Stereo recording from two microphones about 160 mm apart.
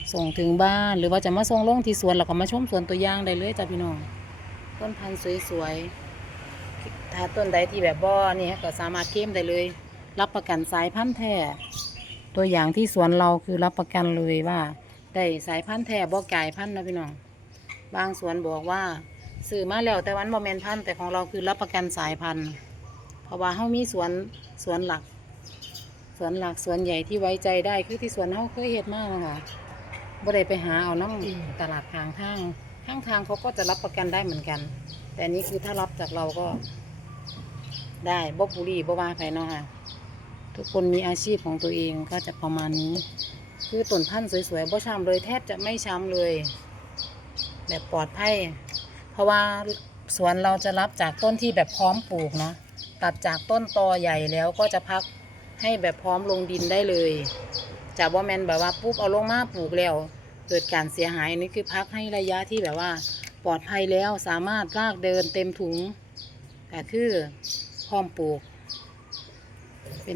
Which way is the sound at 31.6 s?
45° left (ahead or behind).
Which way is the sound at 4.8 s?
Centre (ahead or behind).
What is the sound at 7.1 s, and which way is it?
Speech, 15° right (ahead or behind).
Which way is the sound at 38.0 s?
10° right (ahead or behind).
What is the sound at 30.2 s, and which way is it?
Speech, 25° left (ahead or behind).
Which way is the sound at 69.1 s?
85° right.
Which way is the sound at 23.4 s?
10° left (ahead or behind).